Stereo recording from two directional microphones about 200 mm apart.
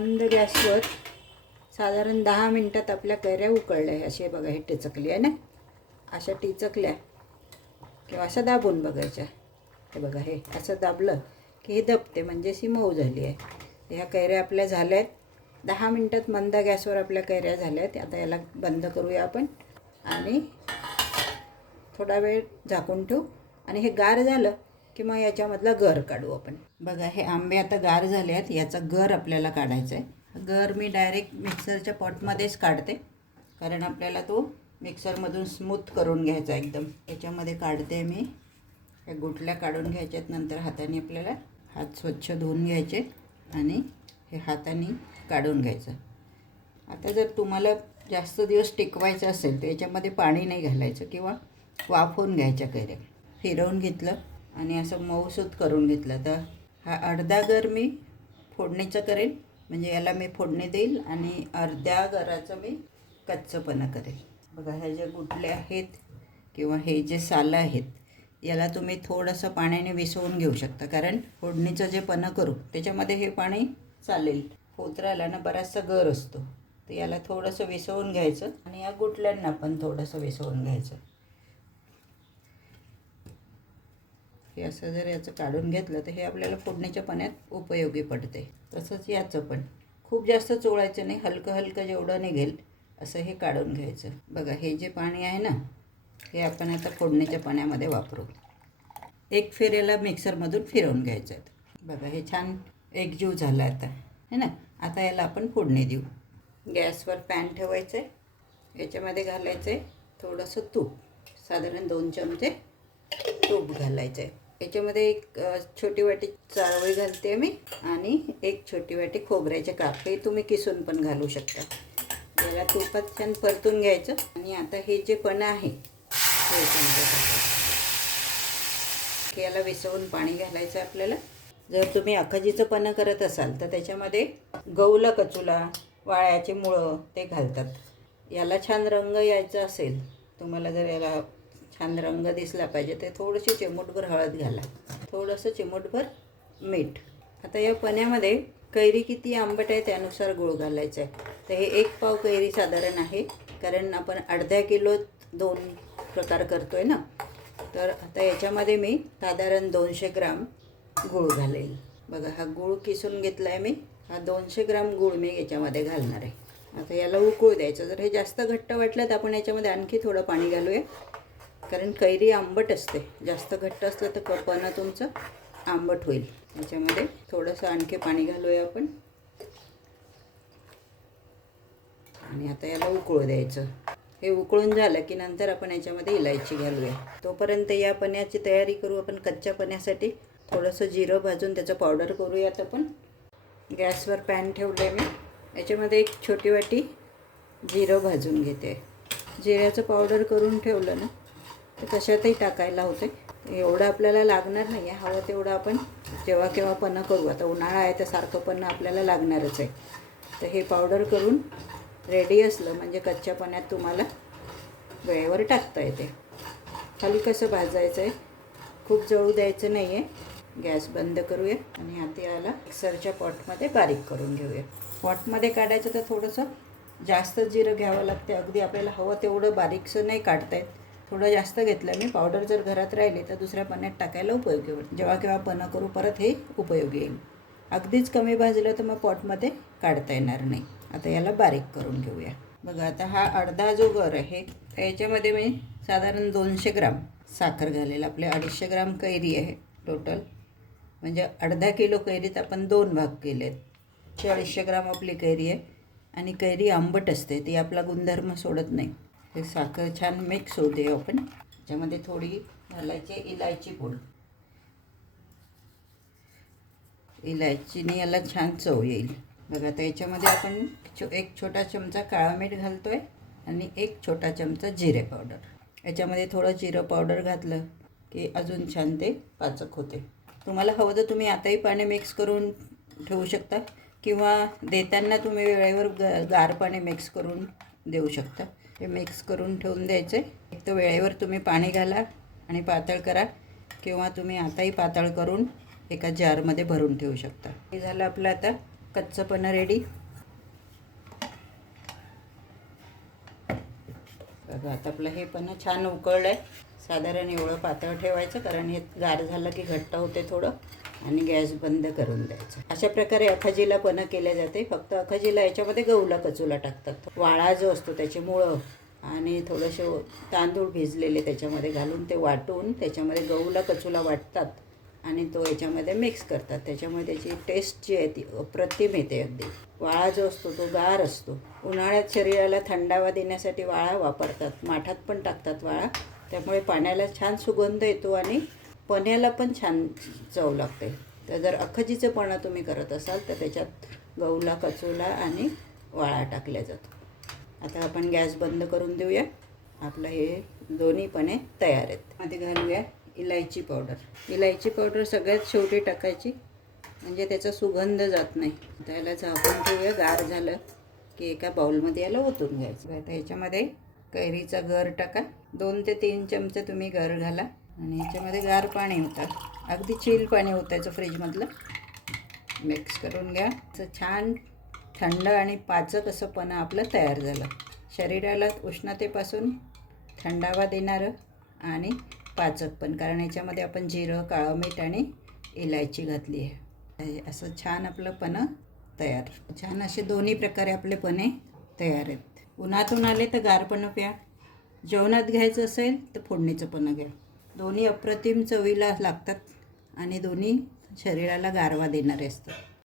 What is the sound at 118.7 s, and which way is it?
Speech, 50° left (ahead or behind).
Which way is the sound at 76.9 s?
40° left (ahead or behind).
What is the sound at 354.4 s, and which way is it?
A woman's voice, 55° left (ahead or behind).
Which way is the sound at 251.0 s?
50° left (ahead or behind).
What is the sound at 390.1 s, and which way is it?
Speech, 50° left (ahead or behind).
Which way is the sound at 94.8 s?
45° left (ahead or behind).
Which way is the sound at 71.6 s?
55° left (ahead or behind).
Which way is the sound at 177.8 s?
55° left (ahead or behind).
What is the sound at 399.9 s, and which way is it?
Speech, 50° left (ahead or behind).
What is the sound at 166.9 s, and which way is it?
Speech, 50° left (ahead or behind).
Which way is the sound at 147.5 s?
45° left (ahead or behind).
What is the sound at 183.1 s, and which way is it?
Speech, 50° left (ahead or behind).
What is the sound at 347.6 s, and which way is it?
A woman's voice, 45° left (ahead or behind).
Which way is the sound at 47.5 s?
45° left (ahead or behind).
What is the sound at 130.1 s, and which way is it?
Speech, 55° left (ahead or behind).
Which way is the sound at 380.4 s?
55° left (ahead or behind).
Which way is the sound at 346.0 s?
45° left (ahead or behind).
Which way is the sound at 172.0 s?
50° left (ahead or behind).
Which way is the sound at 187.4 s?
45° left (ahead or behind).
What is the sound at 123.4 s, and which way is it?
Speech, 50° left (ahead or behind).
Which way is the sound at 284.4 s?
50° left (ahead or behind).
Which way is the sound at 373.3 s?
50° left (ahead or behind).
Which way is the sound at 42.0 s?
55° left (ahead or behind).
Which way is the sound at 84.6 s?
45° left (ahead or behind).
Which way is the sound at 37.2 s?
40° left (ahead or behind).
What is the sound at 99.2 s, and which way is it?
A woman's voice, 55° left (ahead or behind).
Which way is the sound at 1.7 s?
50° left (ahead or behind).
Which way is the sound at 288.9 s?
50° left (ahead or behind).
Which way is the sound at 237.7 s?
50° left (ahead or behind).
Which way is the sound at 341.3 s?
45° left (ahead or behind).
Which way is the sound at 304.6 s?
30° left (ahead or behind).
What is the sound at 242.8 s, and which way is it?
A woman's voice, 55° left (ahead or behind).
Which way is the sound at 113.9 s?
45° left (ahead or behind).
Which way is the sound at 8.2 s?
50° left (ahead or behind).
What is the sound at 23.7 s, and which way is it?
Speech, 50° left (ahead or behind).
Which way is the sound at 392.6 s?
55° left (ahead or behind).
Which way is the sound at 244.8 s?
45° left (ahead or behind).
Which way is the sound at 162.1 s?
50° left (ahead or behind).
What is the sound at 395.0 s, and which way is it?
Speech, 50° left (ahead or behind).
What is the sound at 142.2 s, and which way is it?
Speech, 50° left (ahead or behind).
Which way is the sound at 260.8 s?
50° left (ahead or behind).